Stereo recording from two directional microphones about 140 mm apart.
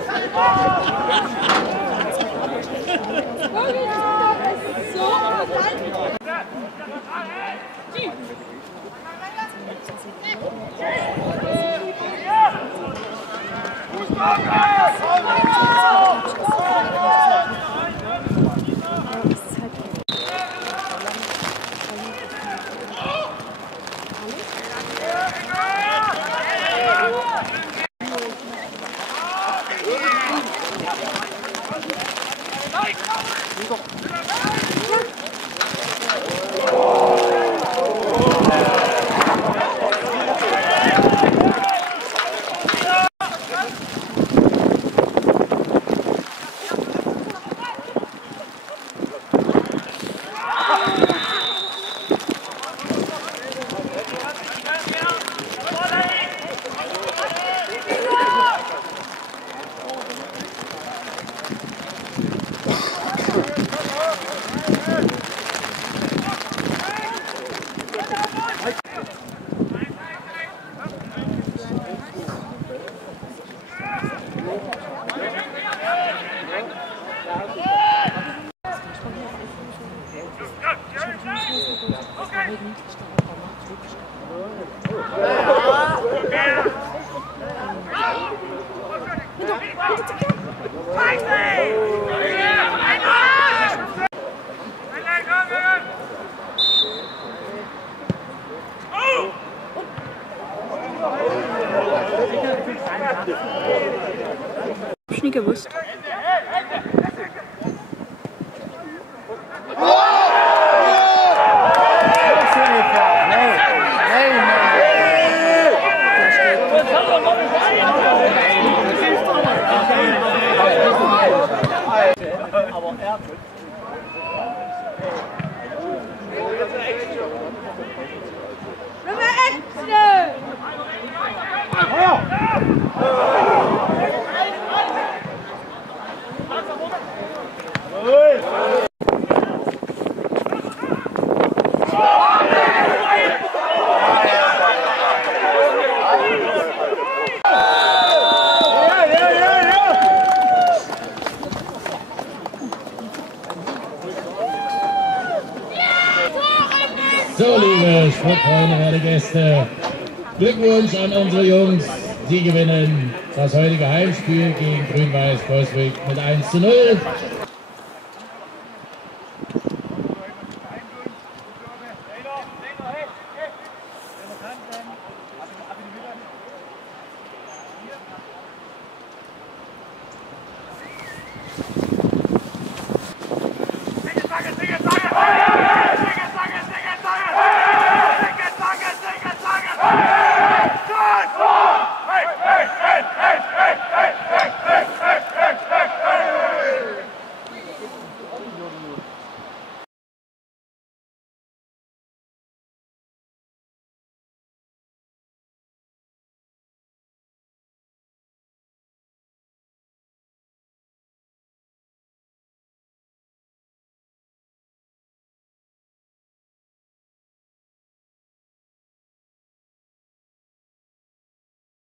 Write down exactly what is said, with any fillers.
Hab ich nie gewusst. So, liebe Sportfreunde, werte Gäste, Glückwunsch an unsere Jungs. Sie gewinnen das heutige Heimspiel gegen Grün-Weiß Wolfsburg mit eins zu null.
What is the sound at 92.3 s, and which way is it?
Run, 5° left (ahead or behind).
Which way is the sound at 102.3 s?
15° right (ahead or behind).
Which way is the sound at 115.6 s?
Centre (ahead or behind).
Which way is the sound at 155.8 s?
35° left (ahead or behind).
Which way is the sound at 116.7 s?
15° left (ahead or behind).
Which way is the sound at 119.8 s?
10° left (ahead or behind).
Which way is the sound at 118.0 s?
30° left (ahead or behind).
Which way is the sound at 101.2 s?
Centre (ahead or behind).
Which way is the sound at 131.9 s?
20° right (ahead or behind).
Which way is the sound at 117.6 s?
30° left (ahead or behind).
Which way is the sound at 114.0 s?
15° right (ahead or behind).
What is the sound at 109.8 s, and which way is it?
Crowd, 35° left (ahead or behind).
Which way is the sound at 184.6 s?
Centre (ahead or behind).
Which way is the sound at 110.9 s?
35° left (ahead or behind).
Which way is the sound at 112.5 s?
15° right (ahead or behind).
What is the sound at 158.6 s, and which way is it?
Speech, 40° right (ahead or behind).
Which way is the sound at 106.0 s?
15° left (ahead or behind).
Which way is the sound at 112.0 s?
5° left (ahead or behind).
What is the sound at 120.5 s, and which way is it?
Chatter, 20° left (ahead or behind).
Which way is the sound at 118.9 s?
15° right (ahead or behind).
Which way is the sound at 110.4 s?
15° left (ahead or behind).